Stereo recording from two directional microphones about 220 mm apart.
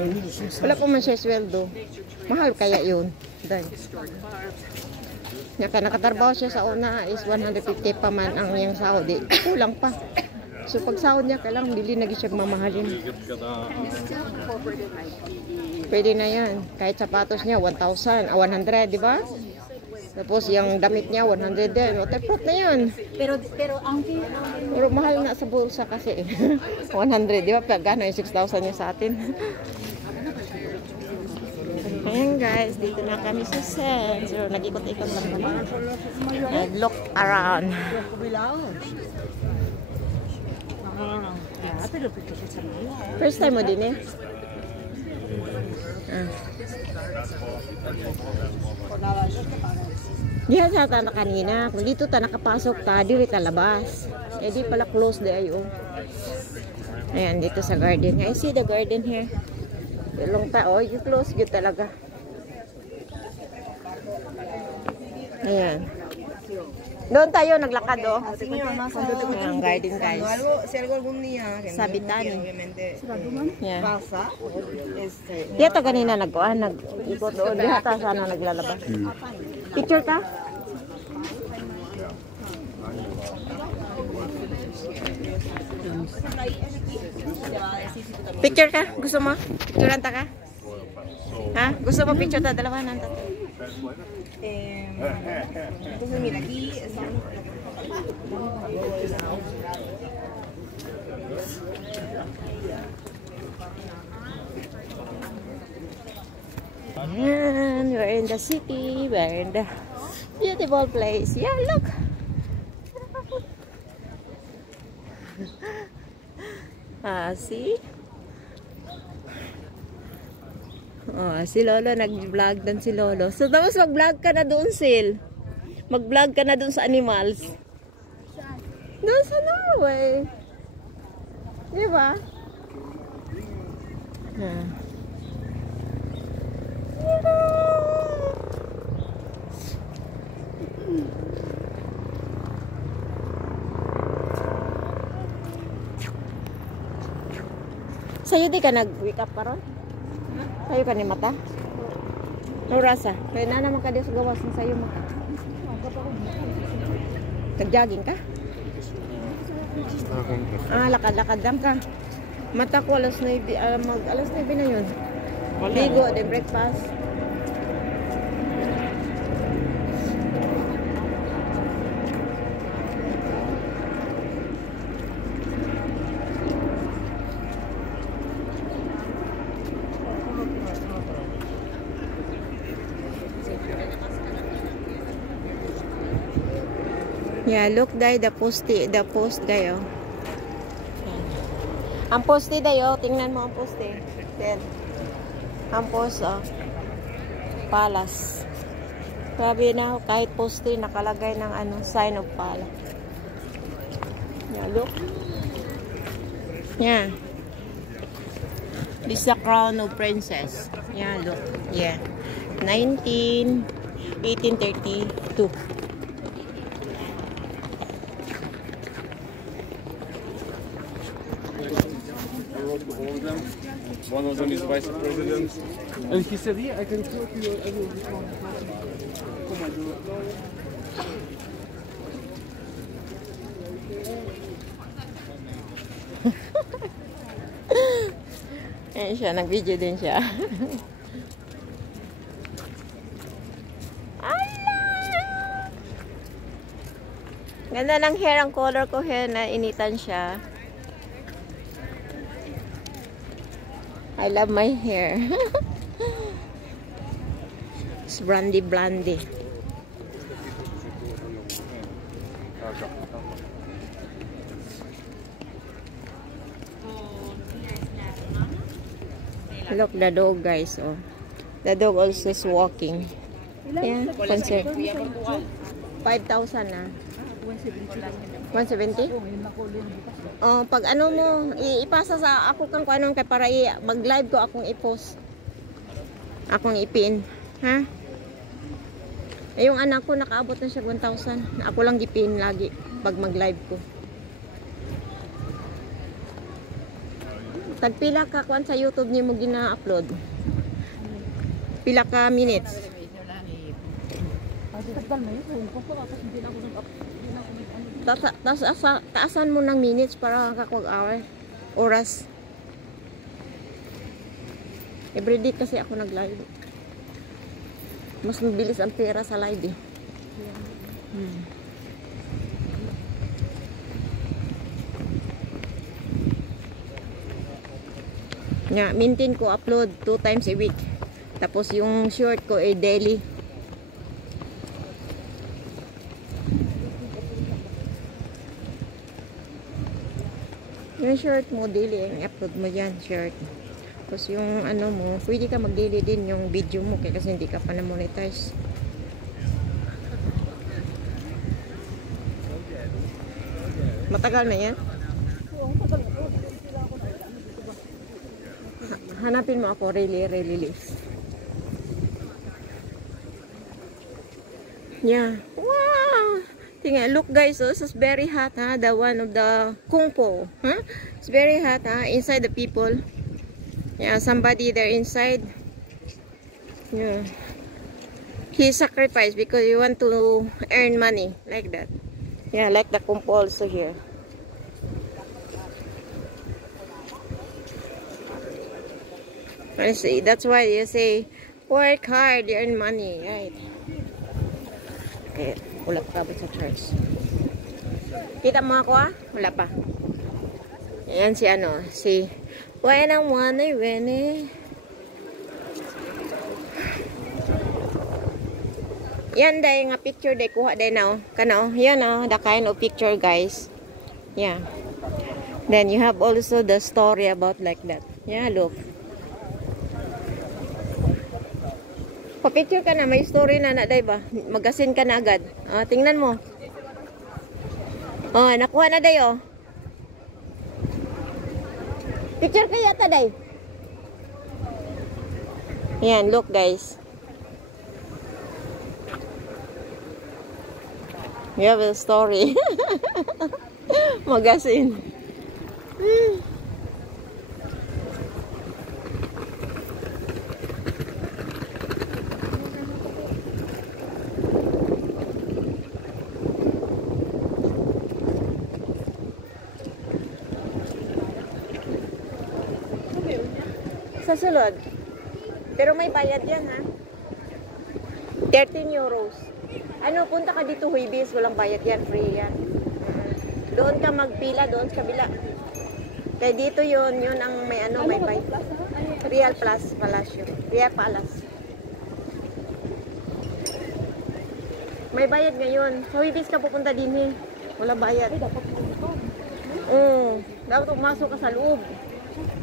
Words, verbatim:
Wala pa man siya sweldo. Mahal kaya yun. Dahil naka nakatarbaho siya sa una is one hundred fifty pa man ang yung sahod. Kulang pa. So pag sahod niya kailang bili na siya mamahalin. Pwede na yan. Kahit sapatos niya one thousand, ah, one hundred, di ba? Tapos yung damit niya one hundred din. Waterproof na yan. Pero pero ang pero mahal na sa bulsa kasi. one hundred, di ba? Pag gano'n yung six thousand niya sa atin. Ayan guys, dito na kami sa Sense. So, nag-ikot-ikot lang naman. And look around. First time mo din eh? Ah. Diyan sa tanda kanina. Kung dito ta nakapasok ta, dito ta labas. Eh di pala close di ayo. Ayan, dito sa garden. I see the garden here. Long ta, oh, you close good talaga. Ayan. Doon tayo naglakad, oh. Ayan, garden guys. Sabitani. Yan. Dito kanina nagkuhan, nag-ikot doon. Dito sana naglalabas. Picture ka? Picture ka? Gusto mo? Picture ta ka? Ha? Gusto mo picture ta? Dalawa nanta. Eh, entonces mira aquí estamos. And we're in the city. We're in the beautiful place. Yeah, look. Ah, see? Oh, si Lolo nag-vlog doon si Lolo. So tapos mag-vlog ka na doon, Sil. Mag-vlog ka na doon sa animals. Doon sa Norway. Di ba? Ah. Sa'yo di ka nag-wake up pa ron? Sa'yo ka ni mata? No rasa? Kaya na naman ka di sa gawas na sa'yo mata. Nag-jogging ka? Ah, lakad-lakad lang ka. Mata ko alas nine, uh, mag alas nine na yun. Bigo, the breakfast. Yeah, look day the posti, the post dayo. Ang poste dayo, tingnan mo ang poste. Then, ang post, oh. Palace. Sabi na kahit poste nakalagay ng ano, sign of palace. Yeah, look. Yeah. This is the crown of princess. Yeah, look. Yeah. nineteen, eighteen thirty-two. One of them is vice president. And he said, yeah, I can talk to you. I will come and do it. Ayan siya, nag-video din siya. Allah! Ganda ng hair ang color ko, hair na initan siya. I love my hair. It's brandy brandy. Look, the dog, guys. Oh, the dog also is walking. Yeah, concert. five thousand na. one seventy? Oh, pag ano mo, ipasa sa ako kang kuanong kay para mag-live ko akong i-post. Akong ipin. Ha? Eh, yung anak ko nakaabot na siya one thousand. Ako lang gipin lagi pag mag-live ko. Tagpila ka kuan sa YouTube niyo mo gina-upload? Pila ka minutes? Tapos asa, taasan mo ng minutes para kakog hour, oras. Everyday kasi ako nag-live. Mas mabilis ang pera sa live eh. Hmm. Nga, maintain ko upload two times a week. Tapos yung short ko ay daily. Yung short mo daily, yung upload mo yan, short. Tapos yung ano mo, pwede ka mag-daily din yung video mo kasi hindi ka pa na-monetize. Matagal na yan? Hanapin mo ako, really, really lives. Yeah. Wow! Tingnan, look guys, oh, it's very hot, ha? The one of the Kung Po. Huh? It's very hot, ha? Inside the people. Yeah, somebody there inside. Yeah. He sacrificed because he want to earn money. Like that. Yeah, like the Kung Po also here. I see. That's why you say, work hard, you earn money, right? Okay, wala pa ba sa church? Kita mo ako ah? Wala pa. Ayan si ano, si When I wanna win it. Yan day nga picture day kuha day now. Kana oh, yan oh, the kind of picture guys. Yeah. Then you have also the story about like that. Yeah, look. Pa-picture ka na, may story na na day ba? Magasin ka na agad. Ah, tingnan mo. Oh, nakuha na day oh. Picture kaya ta day. Yan, look guys. You have a story. Magasin. Sa sulod. Pero may bayad yan ha. thirteen euros. Ano, punta ka dito Huibis, walang bayad yan, free yan. Uh, doon ka magpila, doon sa kabila. Kaya dito yun, yun ang may ano, may bayad. Real Plus Palacio. Real Palace. May bayad ngayon. Sa Huibis ka pupunta din eh. Walang bayad. Mm, dapat pumasok ka sa loob.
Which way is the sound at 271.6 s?
35° right (ahead or behind).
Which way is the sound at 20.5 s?
45° right (ahead or behind).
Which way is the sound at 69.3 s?
25° left (ahead or behind).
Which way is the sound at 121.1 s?
40° right (ahead or behind).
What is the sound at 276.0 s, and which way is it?
Speech, 45° right (ahead or behind).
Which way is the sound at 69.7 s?
45° left (ahead or behind).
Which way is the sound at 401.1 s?
50° right (ahead or behind).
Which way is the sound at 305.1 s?
45° right (ahead or behind).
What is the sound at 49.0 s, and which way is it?
Speech, 30° left (ahead or behind).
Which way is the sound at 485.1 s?
55° right (ahead or behind).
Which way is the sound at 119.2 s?
35° right (ahead or behind).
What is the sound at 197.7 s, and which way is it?
Speech, 25° right (ahead or behind).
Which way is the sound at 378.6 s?
45° right (ahead or behind).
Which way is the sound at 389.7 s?
45° right (ahead or behind).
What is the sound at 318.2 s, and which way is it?
A woman's voice, 50° right (ahead or behind).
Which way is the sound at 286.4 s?
50° right (ahead or behind).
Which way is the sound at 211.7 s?
40° left (ahead or behind).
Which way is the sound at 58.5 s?
25° right (ahead or behind).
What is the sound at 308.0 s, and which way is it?
A woman's voice, 55° right (ahead or behind).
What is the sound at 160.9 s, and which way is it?
Speech, 40° right (ahead or behind).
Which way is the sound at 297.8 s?
55° right (ahead or behind).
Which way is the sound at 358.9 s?
55° right (ahead or behind).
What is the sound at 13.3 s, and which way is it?
Speech, 25° left (ahead or behind).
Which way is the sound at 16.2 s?
50° right (ahead or behind).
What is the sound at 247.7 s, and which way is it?
Speech, 5° left (ahead or behind).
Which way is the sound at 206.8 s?
40° left (ahead or behind).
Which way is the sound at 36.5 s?
20° left (ahead or behind).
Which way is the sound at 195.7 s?
20° right (ahead or behind).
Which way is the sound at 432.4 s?
35° right (ahead or behind).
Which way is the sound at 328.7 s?
50° right (ahead or behind).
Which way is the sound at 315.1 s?
50° right (ahead or behind).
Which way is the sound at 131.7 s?
40° right (ahead or behind).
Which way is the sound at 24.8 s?
40° right (ahead or behind).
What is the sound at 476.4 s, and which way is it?
Speech, 60° right (ahead or behind).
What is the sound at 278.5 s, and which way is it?
Speech, 45° right (ahead or behind).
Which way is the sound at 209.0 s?
25° left (ahead or behind).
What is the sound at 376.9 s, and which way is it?
Speech, 40° right (ahead or behind).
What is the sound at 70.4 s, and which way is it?
Speech, 45° right (ahead or behind).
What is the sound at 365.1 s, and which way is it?
Cat, 50° right (ahead or behind).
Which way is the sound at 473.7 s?
50° right (ahead or behind).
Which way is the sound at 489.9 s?
50° right (ahead or behind).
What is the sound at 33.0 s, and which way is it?
A woman's voice, 30° left (ahead or behind).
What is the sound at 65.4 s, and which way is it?
Speech, 40° right (ahead or behind).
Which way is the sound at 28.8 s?
Centre (ahead or behind).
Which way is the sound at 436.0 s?
30° right (ahead or behind).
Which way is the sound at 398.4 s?
45° right (ahead or behind).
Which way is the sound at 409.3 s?
45° right (ahead or behind).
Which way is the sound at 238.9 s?
10° right (ahead or behind).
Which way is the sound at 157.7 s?
40° right (ahead or behind).